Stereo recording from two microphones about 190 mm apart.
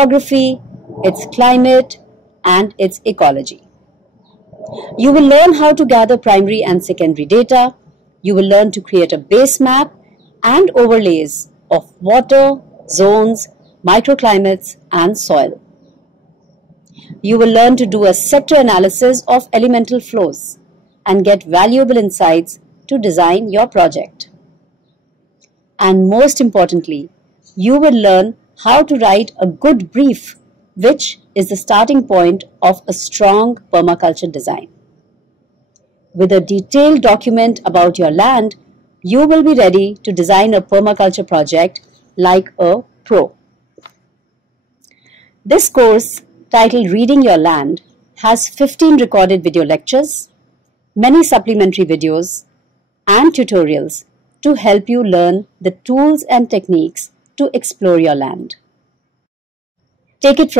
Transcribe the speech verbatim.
geography, its climate, and its ecology. You will learn how to gather primary and secondary data. You will learn to create a base map and overlays of water, zones, microclimates, and soil. You will learn to do a sector analysis of elemental flows and get valuable insights to design your project. And most importantly, you will learn how to write a good brief, which is the starting point of a strong permaculture design. With a detailed document about your land, you will be ready to design a permaculture project like a pro. This course, titled Reading Your Land, has fifteen recorded video lectures, many supplementary videos, and tutorials to help you learn the tools and techniques to explore your land. Take it from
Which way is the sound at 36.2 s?
35° right (ahead or behind).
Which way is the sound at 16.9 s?
35° right (ahead or behind).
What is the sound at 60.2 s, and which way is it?
A woman's voice, 35° right (ahead or behind).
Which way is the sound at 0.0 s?
35° right (ahead or behind).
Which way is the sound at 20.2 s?
40° right (ahead or behind).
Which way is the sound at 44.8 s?
35° right (ahead or behind).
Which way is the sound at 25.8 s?
35° right (ahead or behind).